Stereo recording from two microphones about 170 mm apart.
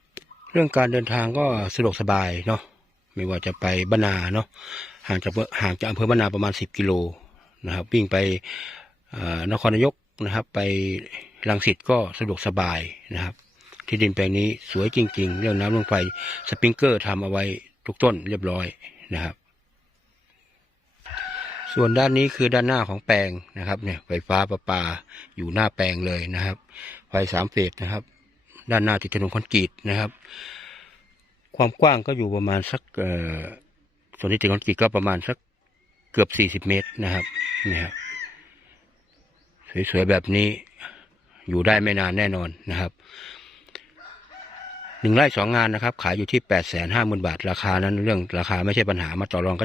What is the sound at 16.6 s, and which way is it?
A man's voice, 10° right (ahead or behind).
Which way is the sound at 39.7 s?
10° right (ahead or behind).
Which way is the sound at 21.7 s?
Centre (ahead or behind).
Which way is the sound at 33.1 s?
10° right (ahead or behind).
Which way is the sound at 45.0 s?
Centre (ahead or behind).